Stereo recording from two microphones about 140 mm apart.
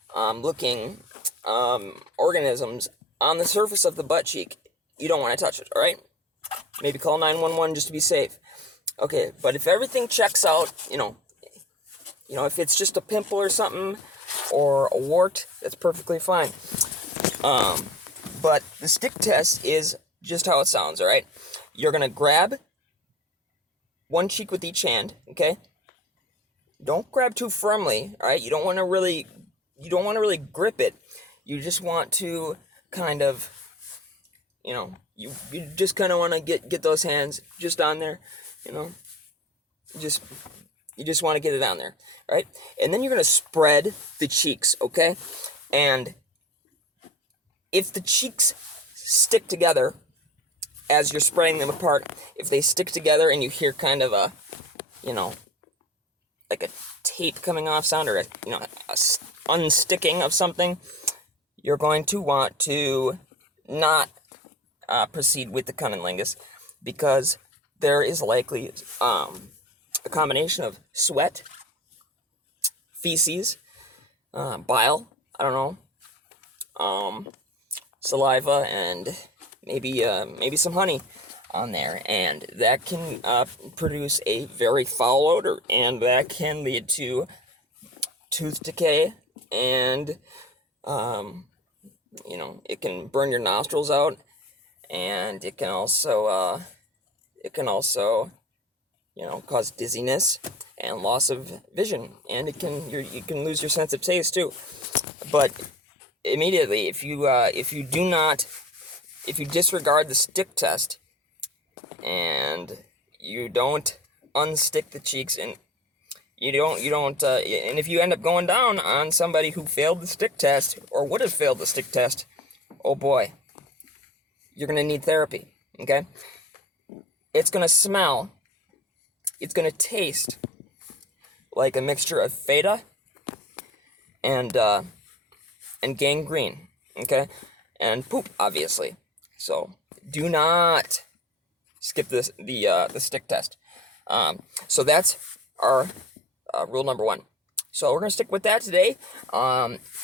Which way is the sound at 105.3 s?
30° right (ahead or behind).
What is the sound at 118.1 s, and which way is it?
Speech, 35° right (ahead or behind).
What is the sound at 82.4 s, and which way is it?
Speech, 30° right (ahead or behind).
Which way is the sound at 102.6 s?
40° right (ahead or behind).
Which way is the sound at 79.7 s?
25° right (ahead or behind).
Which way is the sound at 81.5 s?
55° right (ahead or behind).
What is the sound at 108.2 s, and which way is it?
Speech, 35° right (ahead or behind).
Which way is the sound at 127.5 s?
25° right (ahead or behind).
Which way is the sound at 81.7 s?
45° right (ahead or behind).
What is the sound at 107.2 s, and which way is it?
Speech, 45° right (ahead or behind).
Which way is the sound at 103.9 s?
20° right (ahead or behind).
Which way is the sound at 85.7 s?
30° right (ahead or behind).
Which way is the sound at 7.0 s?
25° right (ahead or behind).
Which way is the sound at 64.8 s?
20° right (ahead or behind).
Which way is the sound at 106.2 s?
40° right (ahead or behind).